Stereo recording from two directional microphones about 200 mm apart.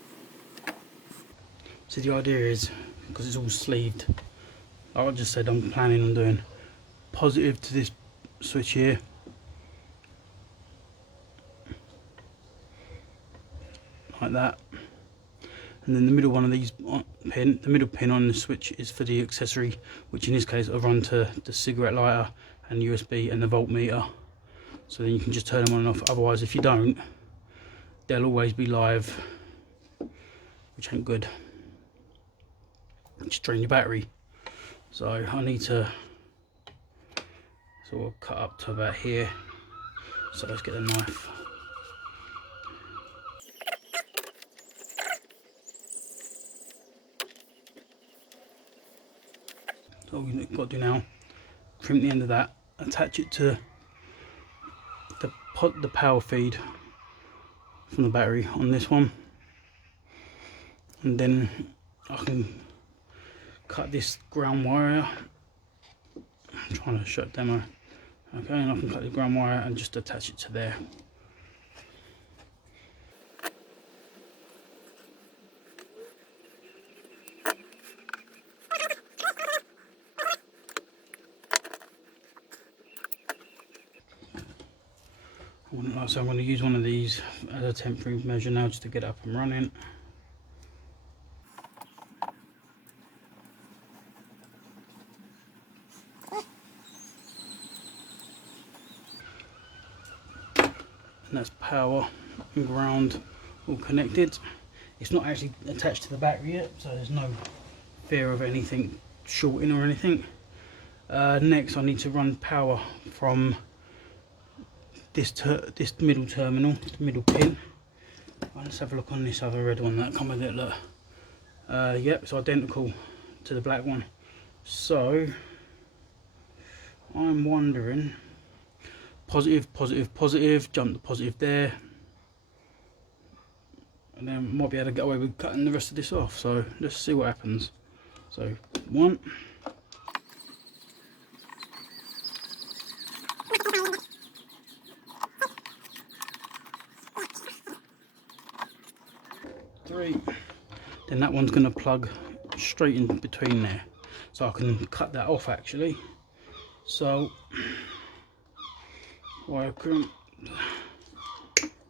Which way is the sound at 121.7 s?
55° right (ahead or behind).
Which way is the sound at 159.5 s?
55° right (ahead or behind).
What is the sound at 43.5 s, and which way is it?
Rodents, 10° right (ahead or behind).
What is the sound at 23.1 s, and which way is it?
Speech, 55° right (ahead or behind).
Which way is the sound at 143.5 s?
15° right (ahead or behind).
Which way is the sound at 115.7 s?
50° right (ahead or behind).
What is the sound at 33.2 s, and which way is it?
Speech, 50° right (ahead or behind).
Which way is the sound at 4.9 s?
55° right (ahead or behind).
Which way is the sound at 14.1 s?
50° right (ahead or behind).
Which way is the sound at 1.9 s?
50° right (ahead or behind).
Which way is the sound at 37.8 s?
55° right (ahead or behind).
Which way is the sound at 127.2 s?
55° right (ahead or behind).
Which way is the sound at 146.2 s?
Centre (ahead or behind).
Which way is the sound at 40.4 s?
55° right (ahead or behind).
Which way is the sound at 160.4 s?
50° right (ahead or behind).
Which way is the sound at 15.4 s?
55° right (ahead or behind).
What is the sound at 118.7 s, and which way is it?
Speech, 50° right (ahead or behind).